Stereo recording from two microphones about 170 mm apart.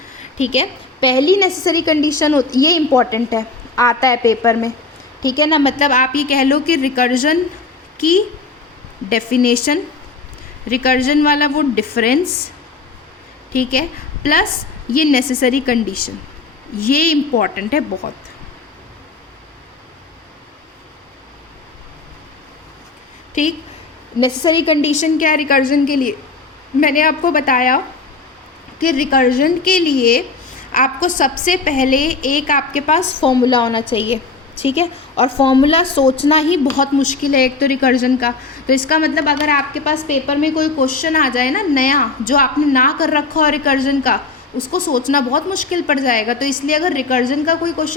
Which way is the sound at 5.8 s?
50° left (ahead or behind).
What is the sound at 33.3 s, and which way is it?
A woman's voice, 25° left (ahead or behind).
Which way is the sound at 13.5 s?
60° left (ahead or behind).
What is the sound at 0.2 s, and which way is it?
A woman's voice, 40° left (ahead or behind).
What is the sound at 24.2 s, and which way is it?
A woman's voice, 25° left (ahead or behind).